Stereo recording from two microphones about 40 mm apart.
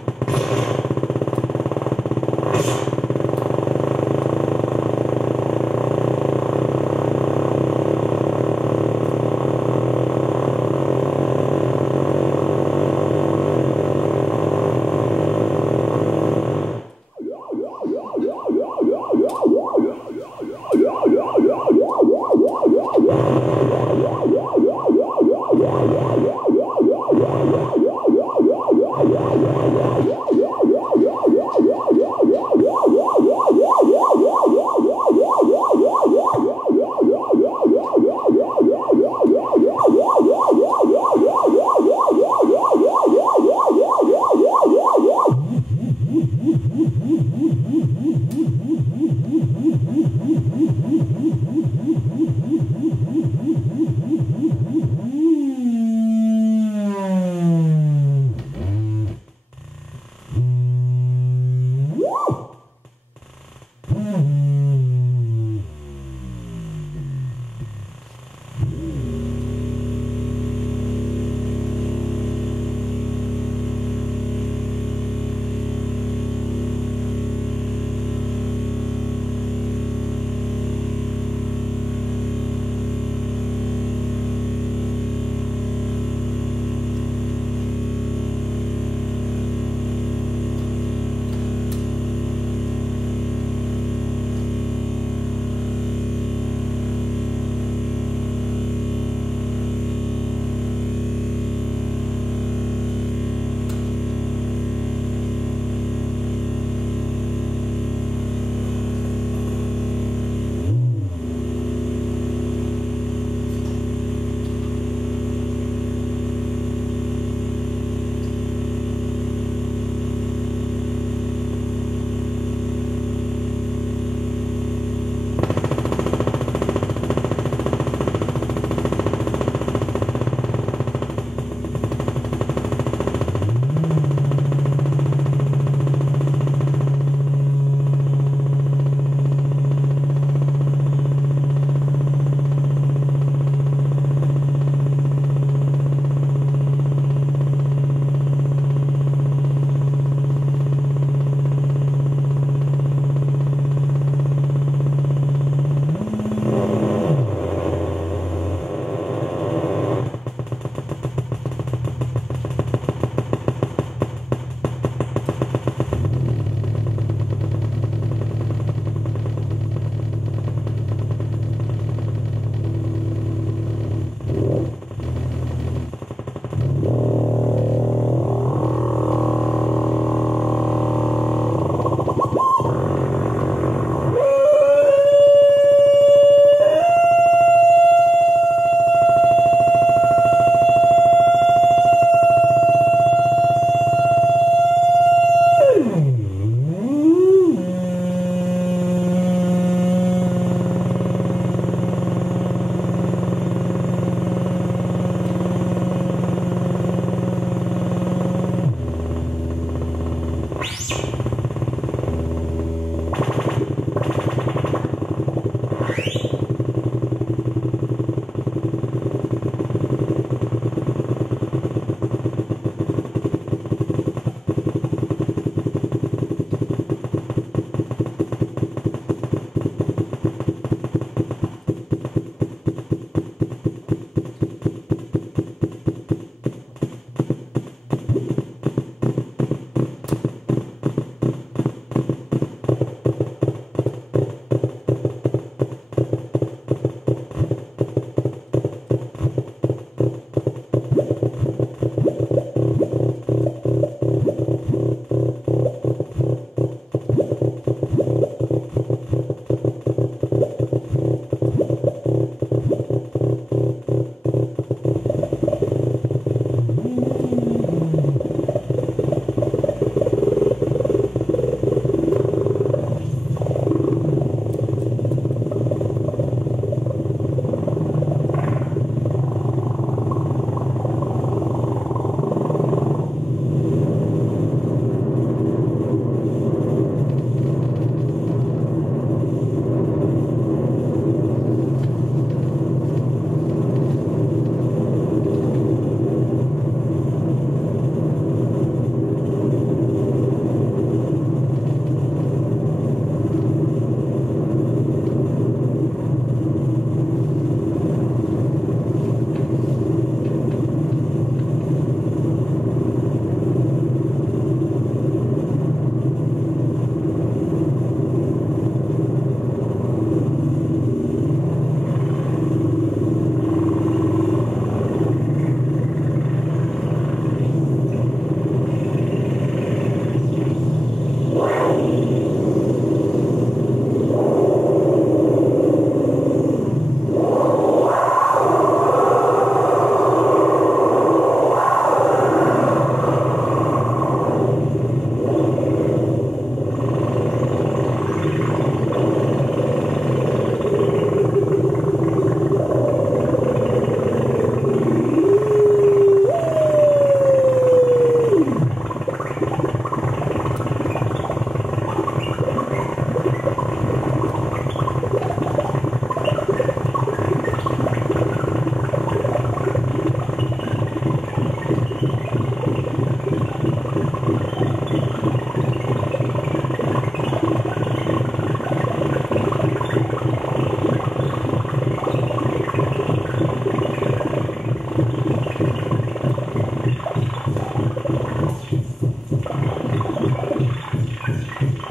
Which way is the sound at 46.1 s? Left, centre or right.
Centre.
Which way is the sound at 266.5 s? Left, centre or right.
Centre.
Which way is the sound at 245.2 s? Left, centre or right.
Left.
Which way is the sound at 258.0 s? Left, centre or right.
Centre.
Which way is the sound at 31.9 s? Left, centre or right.
Centre.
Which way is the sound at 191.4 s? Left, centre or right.
Centre.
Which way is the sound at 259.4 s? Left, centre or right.
Centre.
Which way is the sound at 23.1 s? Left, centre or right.
Centre.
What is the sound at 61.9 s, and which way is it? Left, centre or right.
Music, centre.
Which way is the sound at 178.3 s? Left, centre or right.
Centre.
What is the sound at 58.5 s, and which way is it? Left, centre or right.
Music, centre.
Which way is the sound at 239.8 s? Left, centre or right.
Centre.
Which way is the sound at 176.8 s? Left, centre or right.
Centre.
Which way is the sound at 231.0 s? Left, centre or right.
Centre.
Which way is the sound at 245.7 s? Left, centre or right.
Centre.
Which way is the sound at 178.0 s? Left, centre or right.
Left.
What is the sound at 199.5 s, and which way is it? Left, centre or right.
Mains hum, centre.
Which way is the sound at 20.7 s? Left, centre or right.
Centre.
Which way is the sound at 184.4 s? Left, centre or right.
Centre.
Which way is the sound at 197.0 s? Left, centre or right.
Centre.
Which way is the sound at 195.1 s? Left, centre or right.
Centre.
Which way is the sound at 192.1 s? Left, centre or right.
Centre.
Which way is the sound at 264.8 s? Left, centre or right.
Centre.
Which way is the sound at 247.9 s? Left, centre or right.
Centre.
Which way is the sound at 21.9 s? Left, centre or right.
Left.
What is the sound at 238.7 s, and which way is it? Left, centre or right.
Fireworks, centre.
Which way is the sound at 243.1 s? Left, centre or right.
Centre.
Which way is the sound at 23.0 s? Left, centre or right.
Centre.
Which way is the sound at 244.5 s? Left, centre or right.
Centre.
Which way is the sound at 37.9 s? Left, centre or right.
Left.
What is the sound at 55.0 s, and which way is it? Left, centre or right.
Theremin, centre.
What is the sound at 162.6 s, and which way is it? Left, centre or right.
Vehicle, centre.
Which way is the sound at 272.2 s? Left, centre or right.
Centre.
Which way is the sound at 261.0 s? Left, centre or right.
Centre.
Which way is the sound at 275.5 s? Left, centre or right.
Centre.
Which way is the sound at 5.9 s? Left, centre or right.
Centre.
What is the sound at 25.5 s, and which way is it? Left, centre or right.
Emergency vehicle, centre.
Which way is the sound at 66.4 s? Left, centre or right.
Centre.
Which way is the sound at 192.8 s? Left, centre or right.
Centre.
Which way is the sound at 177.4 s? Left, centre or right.
Centre.